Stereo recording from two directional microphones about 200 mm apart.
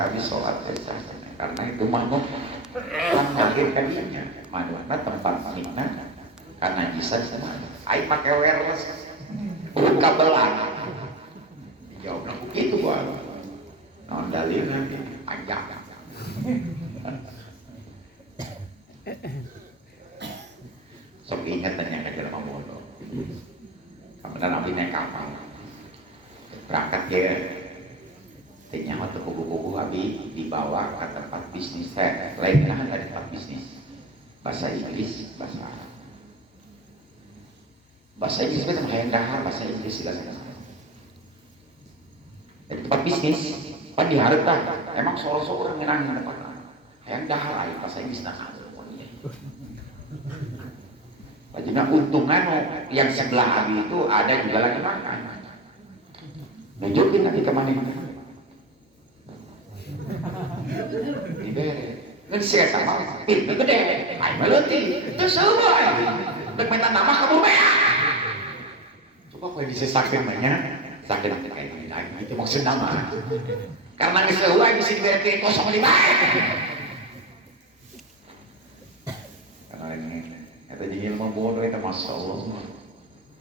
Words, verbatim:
kali sholat saja, karena itu makhluk kan mengakhirkan dirinya mana tempat mana karena bisa semua ayo pakai wireless buka belan jawabnya begitu buat non dalil nanti ajak sok ingat tanya ke dalam bodoh kemudian nabi naik kapal berangkat ke ternyata waktu kubu-kubu Abi dibawa ke tempat bisnis saya lainnya ada tempat bisnis bahasa Inggris, bahasa Arab bahasa Inggris itu yang dahar, bahasa Inggris segala macam di tempat bisnis kan diharap dah emang solo-solo orang ngenang tempat yang dahar aja bahasa Inggris dah bagaimana untungan yang sebelah Abi itu ada juga lagi makan nunjukin nanti kemana diberi nggak sih sama pintu gede ayo meluti itu semua untuk minta nama kamu beak coba kalau bisa sakit banyak sakit nanti kayak gini lagi itu maksud nama karena ngesewa bisa diberi kosong lima karena ini kata jingil mau bodoh itu masya Allah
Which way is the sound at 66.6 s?
30° right (ahead or behind).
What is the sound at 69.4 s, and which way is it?
Speech, 30° right (ahead or behind).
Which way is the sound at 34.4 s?
30° right (ahead or behind).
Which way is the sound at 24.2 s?
30° right (ahead or behind).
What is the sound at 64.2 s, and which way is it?
Speech, 30° right (ahead or behind).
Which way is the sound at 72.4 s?
30° right (ahead or behind).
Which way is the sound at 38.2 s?
30° right (ahead or behind).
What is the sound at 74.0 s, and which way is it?
Speech, 30° right (ahead or behind).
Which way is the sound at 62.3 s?
30° right (ahead or behind).